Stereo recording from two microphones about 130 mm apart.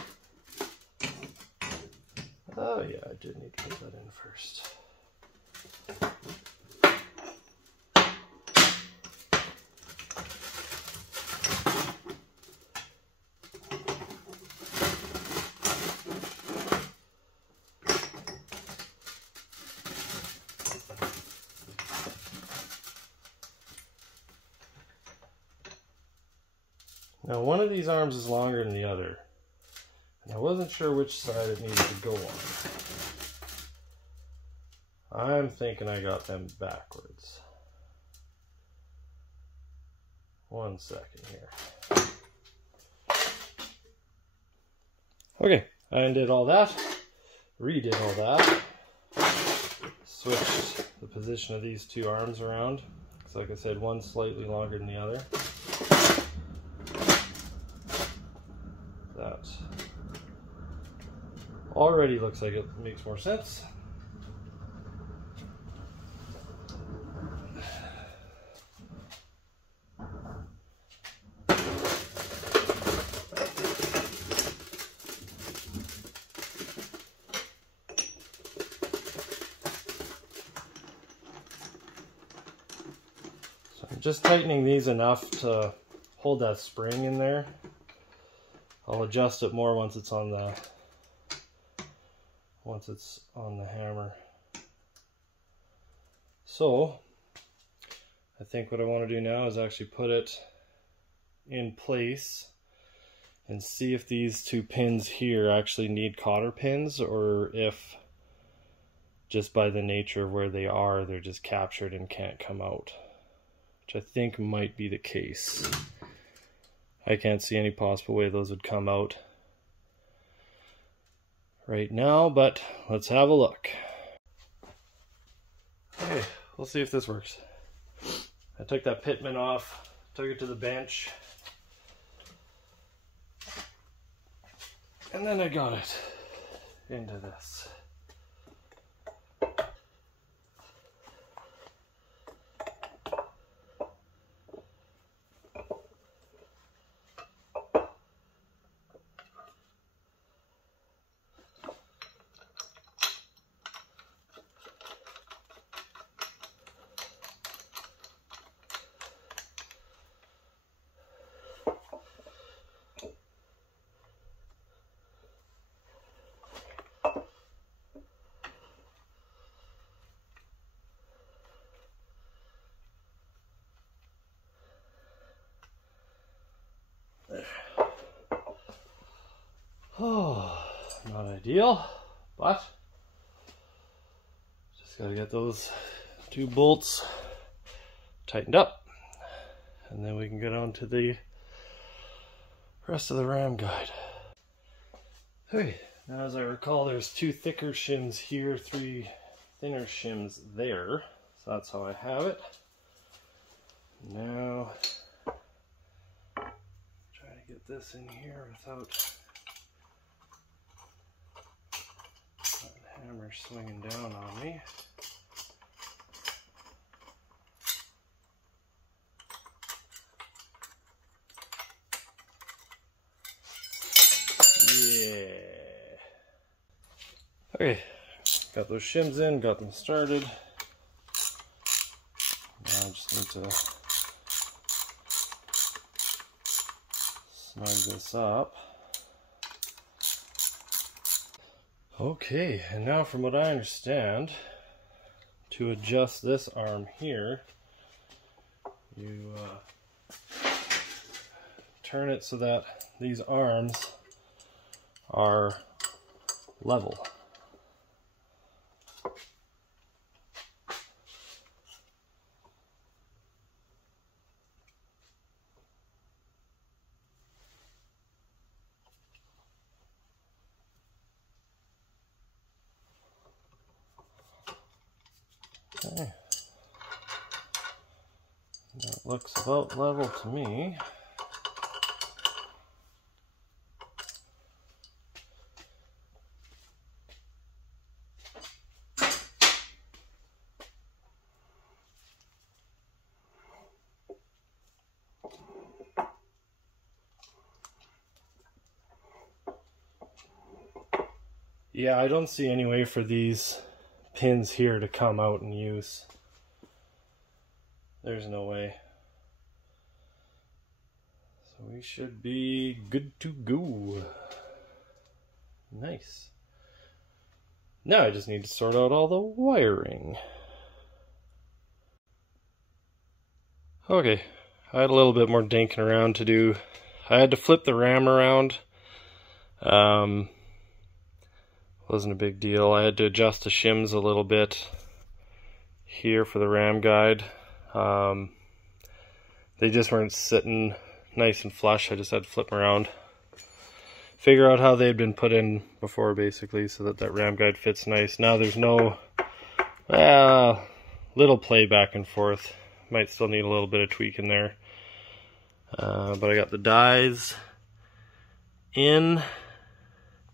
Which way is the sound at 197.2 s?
75° left (ahead or behind).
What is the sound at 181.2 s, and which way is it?
Speech, 45° left (ahead or behind).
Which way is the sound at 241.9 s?
90° right.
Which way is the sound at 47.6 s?
55° right (ahead or behind).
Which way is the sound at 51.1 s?
45° right (ahead or behind).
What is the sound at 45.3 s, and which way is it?
Speech, 75° right (ahead or behind).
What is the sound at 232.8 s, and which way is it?
Mechanisms, 70° right (ahead or behind).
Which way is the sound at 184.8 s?
40° left (ahead or behind).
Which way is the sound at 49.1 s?
Centre (ahead or behind).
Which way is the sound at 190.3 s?
20° left (ahead or behind).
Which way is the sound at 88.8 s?
50° right (ahead or behind).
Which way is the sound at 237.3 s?
60° right (ahead or behind).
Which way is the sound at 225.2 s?
30° left (ahead or behind).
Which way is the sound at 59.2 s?
45° right (ahead or behind).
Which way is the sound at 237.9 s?
65° right (ahead or behind).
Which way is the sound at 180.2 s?
65° left (ahead or behind).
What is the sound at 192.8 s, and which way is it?
Speech, 10° left (ahead or behind).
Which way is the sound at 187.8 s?
Centre (ahead or behind).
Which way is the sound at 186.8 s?
30° left (ahead or behind).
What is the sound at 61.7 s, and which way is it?
Speech, 50° right (ahead or behind).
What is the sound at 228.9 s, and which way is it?
Speech, 90° right.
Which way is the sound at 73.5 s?
Centre (ahead or behind).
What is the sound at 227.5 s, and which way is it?
Speech, 10° left (ahead or behind).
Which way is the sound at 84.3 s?
40° right (ahead or behind).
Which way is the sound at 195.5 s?
90° left.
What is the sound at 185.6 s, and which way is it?
Speech, 90° left.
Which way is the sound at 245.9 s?
90° right.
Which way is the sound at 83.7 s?
40° right (ahead or behind).